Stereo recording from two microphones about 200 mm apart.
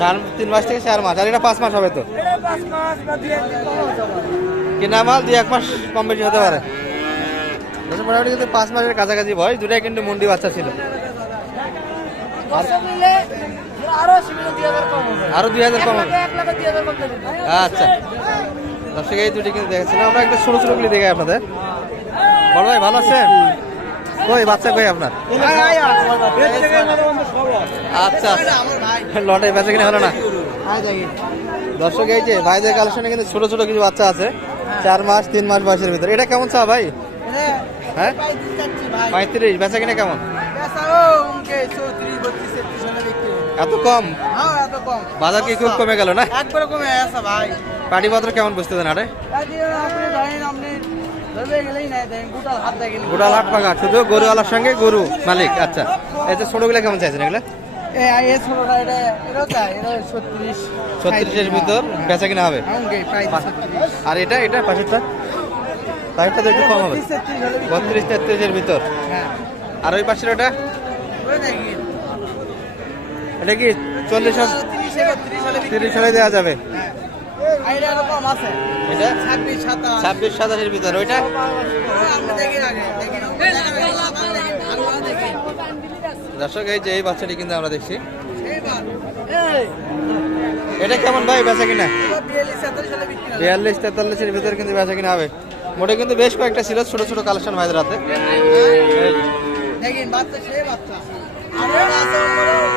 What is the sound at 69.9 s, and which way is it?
Speech, centre (ahead or behind).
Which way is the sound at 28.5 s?
45° right (ahead or behind).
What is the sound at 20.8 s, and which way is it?
A man's voice, 10° right (ahead or behind).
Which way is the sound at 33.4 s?
5° right (ahead or behind).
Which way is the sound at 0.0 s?
Centre (ahead or behind).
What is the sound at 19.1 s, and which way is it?
Speech, centre (ahead or behind).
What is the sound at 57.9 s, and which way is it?
Speech, 40° left (ahead or behind).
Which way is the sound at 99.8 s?
50° left (ahead or behind).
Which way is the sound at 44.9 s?
Centre (ahead or behind).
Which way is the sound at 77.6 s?
30° left (ahead or behind).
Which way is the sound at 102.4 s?
20° left (ahead or behind).